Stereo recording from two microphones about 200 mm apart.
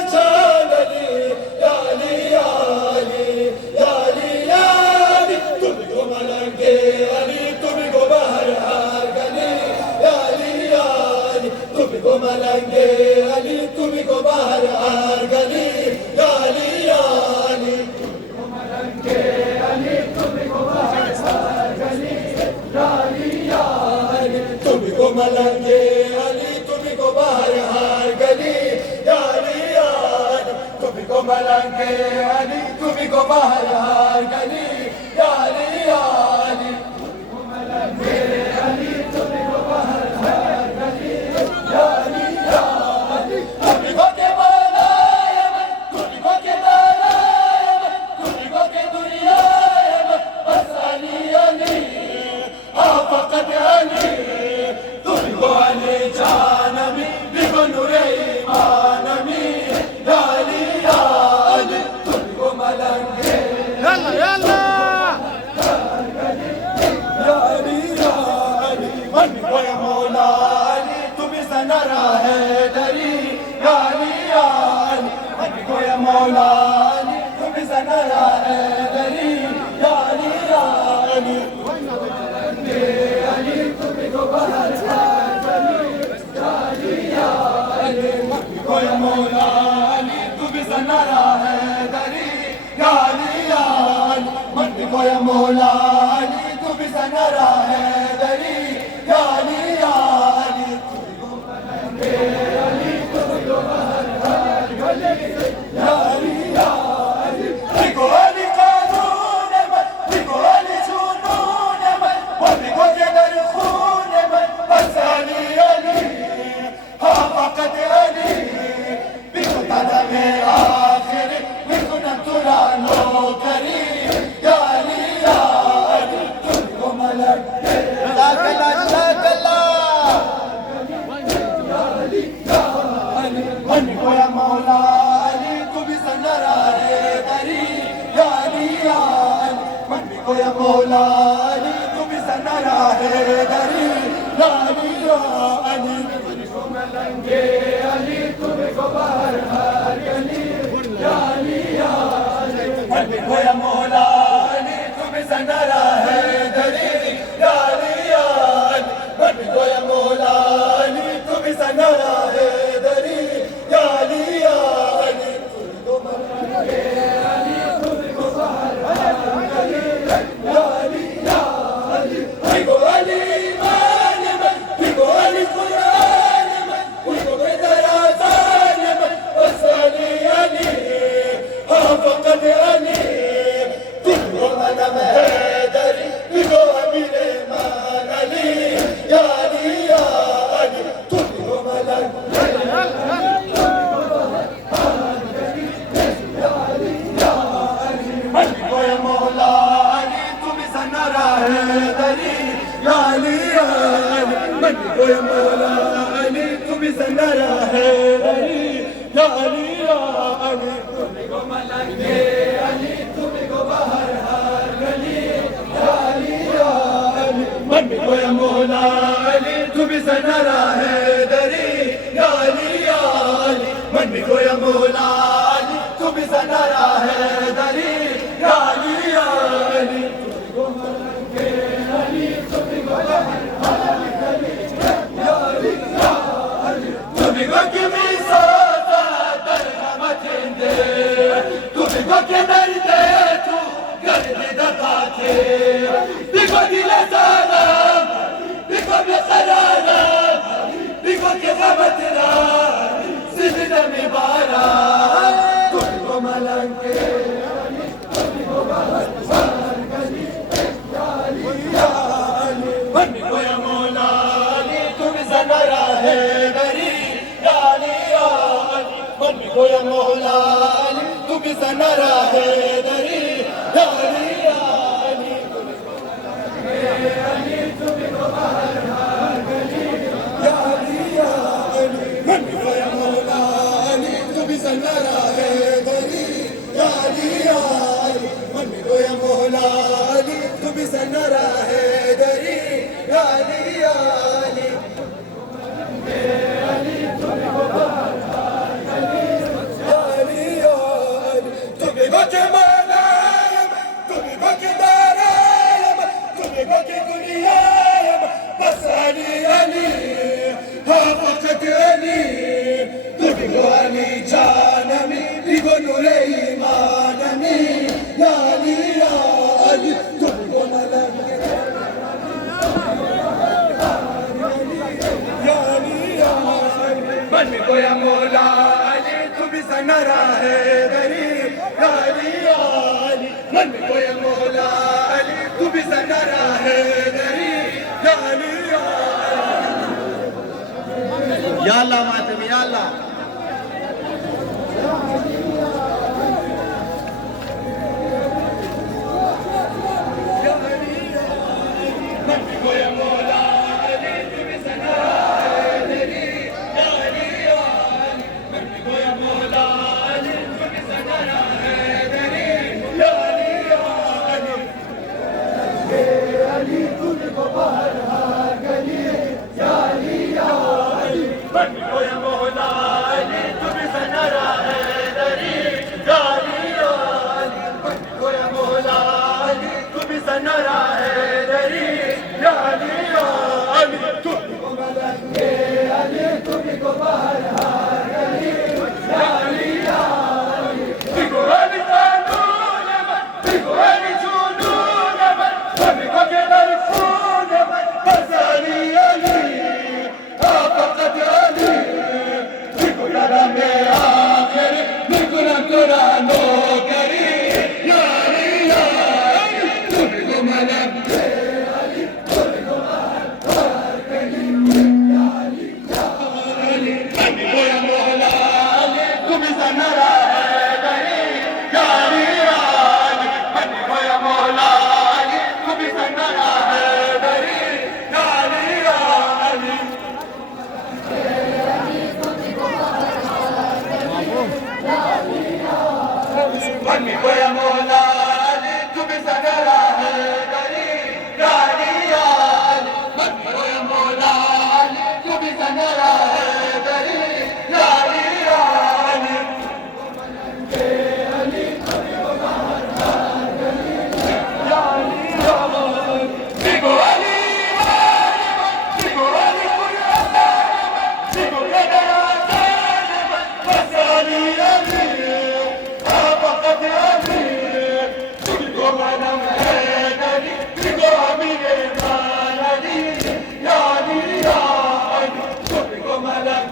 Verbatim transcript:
Sizi de mübarek Koygo malanke Koygo malanke Sargani Yali Yali Bani koya molali Tumi zanara hai bari Yali Yali Bani koya molali Tumi zanara hai bari Yali Yali Yali Tumi ko bahar bhagani Yali Yali Bani koya molali Tumi zanara hai bari Yali Yali Bani koya molali Tumi zanara hai bari Yali Yali Yali Tumi ko bahar bhagani Yali Yali Tumi bache malayam Tumi bache darayam Tumi bache duniyayam Bas Ali Ali Ha fakat Ali Tumi ko Ali janami Ligo nure imanami Yali Yali Tumi ko malanke Yali Yali Bani koya mola Ali Tumi sanara hai dari Yali Yali Bani koya mola Ali Tumi sanara hai dari Yali Yali Ya Allah matem Ya Allah Bani koya mola Ali Tumi sanara hai dari Yali Yali Bani koya mola Ali Tumi sanara hai dari Yali Yali Ali Tumi ko bahar bhagani Yali Yali Bani koya mola Ali Tumi sanara hai dari Yali Yali Bani koya mola Ali Tumi sanara hai dari Yali Yali Tumi ko malanke Ali Tumi ko bahar bhagani Yali Yali Tigo Ali tanune man Tigo Ali junune man Tumi ko kedar fune man Bas Ali Ali Ha fakat Ali Tigo yara me aakhir Nikuna Qur'ano kari Yali Yali Tumi ko malanke Ali Tumi ko bahar bhagani Yali Yali Bani koya mola Ali Tumi sanara hai dari Yali Yali Bani koya mola Ali Tumi sanara hai dari Yali Yali Bani koya mola Ali Tumi sanara hai dari Yali Yali Bani koya mola Ali Tumi sanara hai dari Yali Yali Ali Tumi ko bahar bhagani Yali Yali Tigo Ali Tigo Ali Qur'an Tigo kedara Bas Ali Ali Ha fakat Ali Tumi ko manam hai dari Tigo amire maladi Yali Yali Tumi ko malam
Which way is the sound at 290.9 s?
50° left (ahead or behind).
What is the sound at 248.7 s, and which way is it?
Crowd, 30° left (ahead or behind).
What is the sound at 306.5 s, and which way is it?
Battle cry, 45° left (ahead or behind).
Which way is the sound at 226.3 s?
20° left (ahead or behind).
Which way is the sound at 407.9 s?
45° left (ahead or behind).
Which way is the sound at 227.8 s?
15° left (ahead or behind).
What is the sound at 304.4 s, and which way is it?
Crowd, 55° left (ahead or behind).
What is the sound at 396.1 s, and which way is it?
Battle cry, 10° left (ahead or behind).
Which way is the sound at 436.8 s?
10° left (ahead or behind).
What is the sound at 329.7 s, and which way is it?
Chant, 60° left (ahead or behind).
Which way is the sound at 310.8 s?
50° left (ahead or behind).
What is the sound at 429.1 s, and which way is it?
Chant, 10° left (ahead or behind).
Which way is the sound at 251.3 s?
30° left (ahead or behind).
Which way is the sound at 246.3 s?
25° left (ahead or behind).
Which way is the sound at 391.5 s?
10° left (ahead or behind).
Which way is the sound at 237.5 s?
15° left (ahead or behind).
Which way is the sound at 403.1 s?
15° left (ahead or behind).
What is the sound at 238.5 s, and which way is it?
Crowd, 20° left (ahead or behind).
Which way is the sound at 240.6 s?
25° left (ahead or behind).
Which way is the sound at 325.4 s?
60° left (ahead or behind).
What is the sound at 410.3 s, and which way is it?
Chant, 60° left (ahead or behind).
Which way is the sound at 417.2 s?
50° left (ahead or behind).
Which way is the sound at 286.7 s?
40° left (ahead or behind).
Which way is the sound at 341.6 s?
55° left (ahead or behind).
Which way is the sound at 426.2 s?
5° left (ahead or behind).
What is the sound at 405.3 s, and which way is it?
Chant, 30° left (ahead or behind).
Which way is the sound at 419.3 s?
20° left (ahead or behind).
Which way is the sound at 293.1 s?
55° left (ahead or behind).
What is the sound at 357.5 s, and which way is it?
Music, 60° left (ahead or behind).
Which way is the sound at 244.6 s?
25° left (ahead or behind).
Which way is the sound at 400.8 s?
20° left (ahead or behind).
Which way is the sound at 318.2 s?
60° left (ahead or behind).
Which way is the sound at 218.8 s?
10° left (ahead or behind).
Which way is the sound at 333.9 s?
55° left (ahead or behind).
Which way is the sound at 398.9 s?
15° left (ahead or behind).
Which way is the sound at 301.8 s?
55° left (ahead or behind).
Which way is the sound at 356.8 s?
60° left (ahead or behind).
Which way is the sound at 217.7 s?
15° left (ahead or behind).